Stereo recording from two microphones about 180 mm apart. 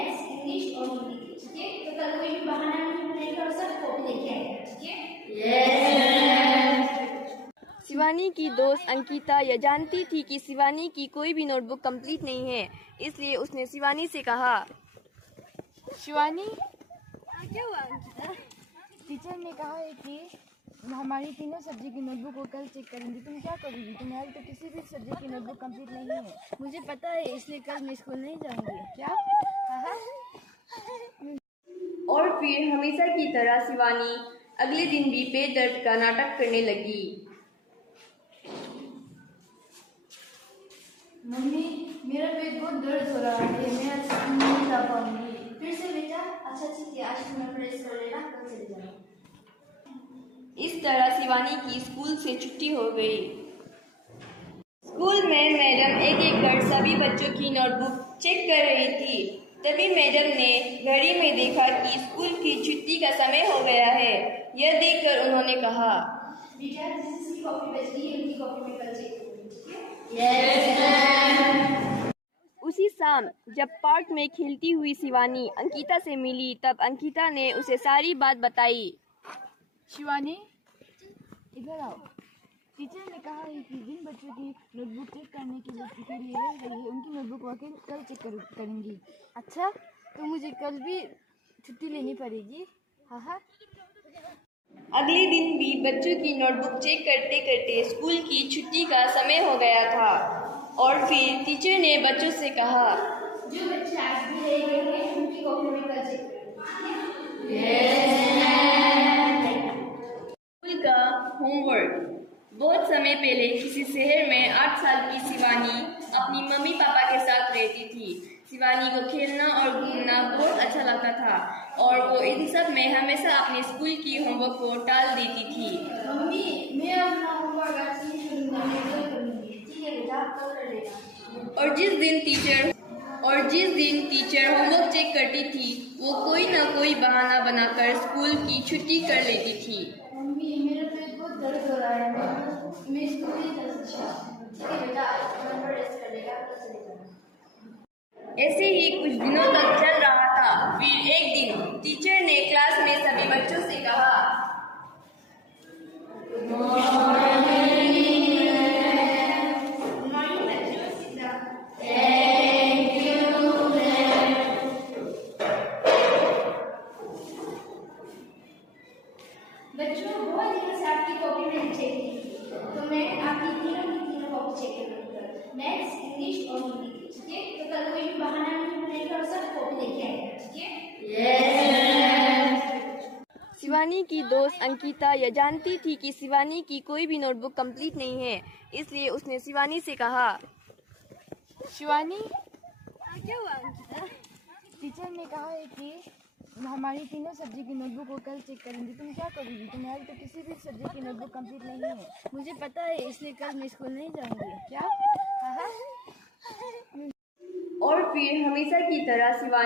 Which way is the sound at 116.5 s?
70° right (ahead or behind).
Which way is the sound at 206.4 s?
35° left (ahead or behind).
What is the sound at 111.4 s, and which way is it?
A woman's voice, 65° right (ahead or behind).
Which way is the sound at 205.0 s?
10° left (ahead or behind).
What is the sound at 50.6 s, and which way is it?
A woman's voice, 30° right (ahead or behind).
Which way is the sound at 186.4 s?
30° left (ahead or behind).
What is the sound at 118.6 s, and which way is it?
A woman's voice, 70° right (ahead or behind).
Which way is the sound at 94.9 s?
40° right (ahead or behind).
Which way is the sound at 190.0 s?
Centre (ahead or behind).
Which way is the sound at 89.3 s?
10° left (ahead or behind).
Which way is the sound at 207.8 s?
60° left (ahead or behind).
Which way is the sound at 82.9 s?
Centre (ahead or behind).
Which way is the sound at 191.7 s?
Centre (ahead or behind).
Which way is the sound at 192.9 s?
55° left (ahead or behind).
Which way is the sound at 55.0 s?
40° right (ahead or behind).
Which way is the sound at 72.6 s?
30° left (ahead or behind).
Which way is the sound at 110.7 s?
65° right (ahead or behind).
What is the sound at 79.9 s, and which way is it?
Speech, 5° right (ahead or behind).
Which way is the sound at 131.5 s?
65° right (ahead or behind).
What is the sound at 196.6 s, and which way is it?
Speech, 15° right (ahead or behind).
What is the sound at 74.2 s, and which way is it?
A woman's voice, 30° left (ahead or behind).